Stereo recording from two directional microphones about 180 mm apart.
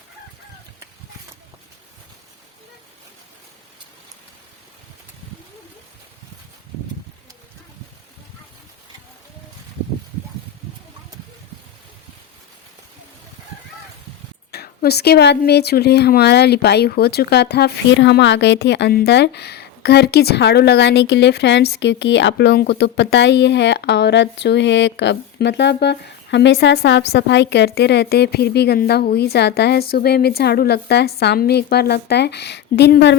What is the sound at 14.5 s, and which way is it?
Speech, 60° left (ahead or behind).